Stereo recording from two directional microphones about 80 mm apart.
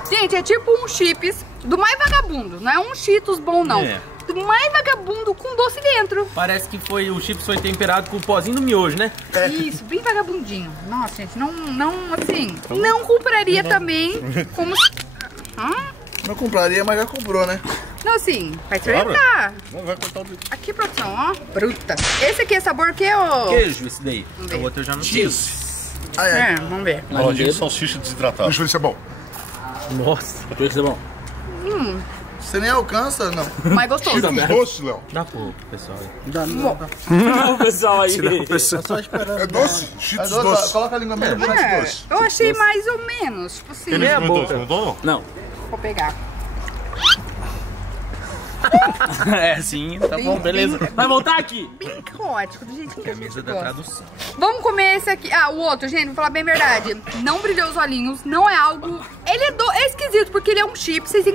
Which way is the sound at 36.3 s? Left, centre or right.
Left.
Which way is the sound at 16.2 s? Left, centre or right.
Left.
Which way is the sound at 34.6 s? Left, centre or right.
Centre.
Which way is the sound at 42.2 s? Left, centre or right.
Right.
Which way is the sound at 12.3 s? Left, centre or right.
Centre.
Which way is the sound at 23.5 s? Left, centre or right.
Right.